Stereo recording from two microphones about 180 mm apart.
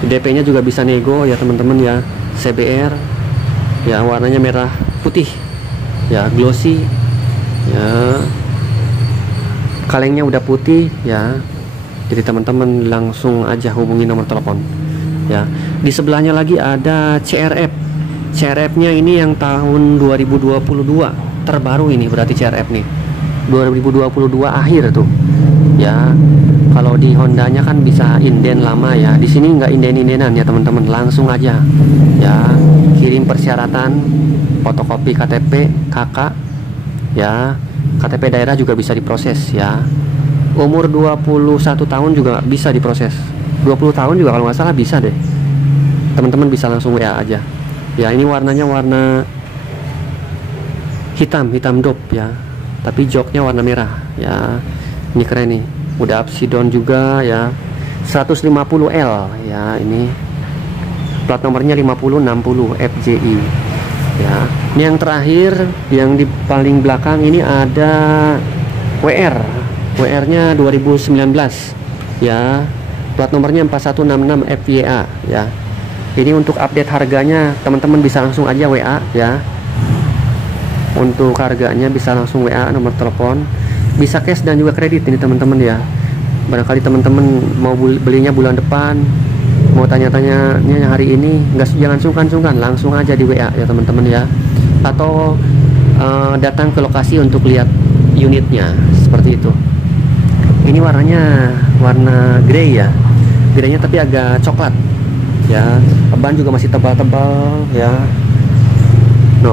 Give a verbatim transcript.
D P-nya juga bisa nego ya teman-teman ya. C B R ya, warnanya merah putih ya, glossy ya, kalengnya udah putih ya. Jadi teman-teman langsung aja hubungi nomor telepon ya. Di sebelahnya lagi ada C R F. C R F nya ini yang tahun dua ribu dua puluh dua terbaru ini, berarti C R F nih dua ribu dua puluh dua akhir tuh ya. Kalau di Hondanya kan bisa inden lama ya, di sini nggak inden-indenan ya teman-teman, langsung aja ya, kirim persyaratan, fotokopi K T P K K ya, K T P daerah juga bisa diproses ya. Umur dua puluh satu tahun juga bisa diproses, dua puluh tahun juga kalau nggak salah bisa deh. Teman-teman bisa langsung W A aja ya. Ini warnanya warna hitam, hitam dop ya, tapi joknya warna merah ya. Ini keren nih, udah upside juga ya. Seratus lima puluh L ya, ini plat nomornya lima puluh enam puluh F J I ya. Ini yang terakhir, yang di paling belakang ini ada W R, W R nya dua ribu sembilan belas ya, plat nomornya empat satu enam enam F Y A ya. Ini untuk update harganya teman-teman bisa langsung aja W A ya. Untuk harganya bisa langsung W A, nomor telepon, bisa cash dan juga kredit ini teman-teman ya. Barangkali teman-teman mau belinya bulan depan, mau tanya-tanyanya hari ini, nggak, jangan sungkan-sungkan, langsung aja di W A ya teman-teman ya. Atau uh, datang ke lokasi untuk lihat unitnya seperti itu. Ini warnanya warna grey ya, greynya tapi agak coklat ya. Ban juga masih tebal-tebal ya.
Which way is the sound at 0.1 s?
25° right (ahead or behind).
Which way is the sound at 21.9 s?
35° right (ahead or behind).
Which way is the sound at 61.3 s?
15° right (ahead or behind).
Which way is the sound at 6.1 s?
30° right (ahead or behind).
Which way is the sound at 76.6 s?
5° right (ahead or behind).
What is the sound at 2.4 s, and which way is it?
A man's voice, 30° right (ahead or behind).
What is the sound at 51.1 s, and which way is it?
Speech, 30° right (ahead or behind).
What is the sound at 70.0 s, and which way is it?
Speech, 20° right (ahead or behind).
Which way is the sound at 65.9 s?
20° right (ahead or behind).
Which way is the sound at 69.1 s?
5° right (ahead or behind).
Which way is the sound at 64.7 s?
20° right (ahead or behind).